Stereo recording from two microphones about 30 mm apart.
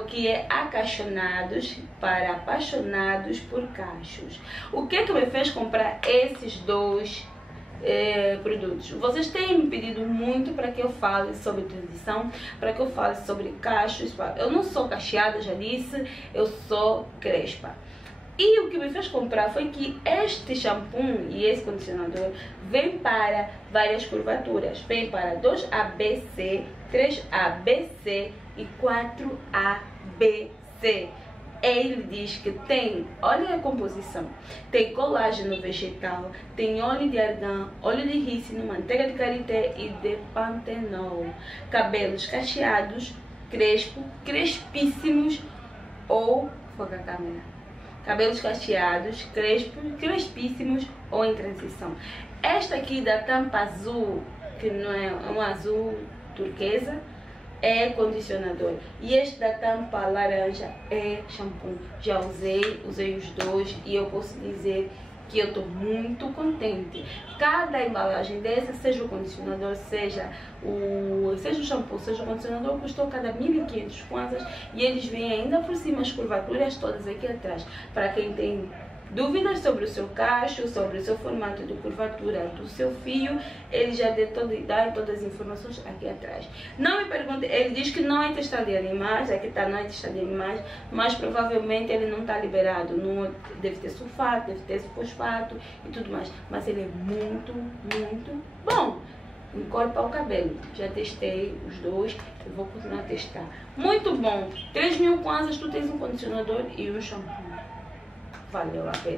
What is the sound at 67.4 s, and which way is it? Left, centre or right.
A woman's voice, centre.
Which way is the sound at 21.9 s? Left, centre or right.
Centre.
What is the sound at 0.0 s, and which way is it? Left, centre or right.
A woman's voice, centre.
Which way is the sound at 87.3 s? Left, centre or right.
Centre.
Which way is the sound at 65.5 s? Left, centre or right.
Centre.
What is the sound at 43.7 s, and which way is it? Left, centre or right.
A woman's voice, centre.